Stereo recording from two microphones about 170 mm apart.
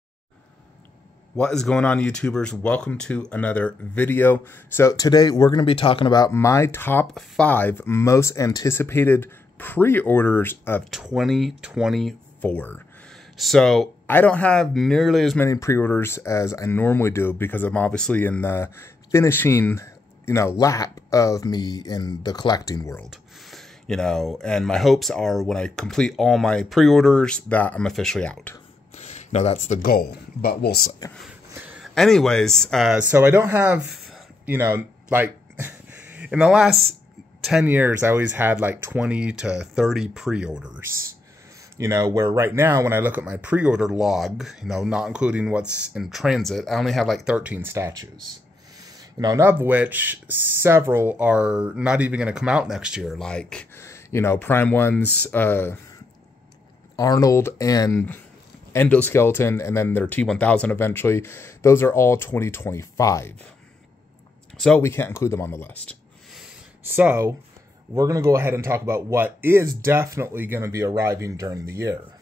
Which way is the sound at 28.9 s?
40° left (ahead or behind).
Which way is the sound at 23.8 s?
5° left (ahead or behind).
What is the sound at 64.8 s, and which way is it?
Speech, 15° left (ahead or behind).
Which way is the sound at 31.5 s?
10° right (ahead or behind).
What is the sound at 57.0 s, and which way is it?
Speech, 20° left (ahead or behind).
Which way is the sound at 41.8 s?
20° right (ahead or behind).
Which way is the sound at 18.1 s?
10° left (ahead or behind).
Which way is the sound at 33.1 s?
10° right (ahead or behind).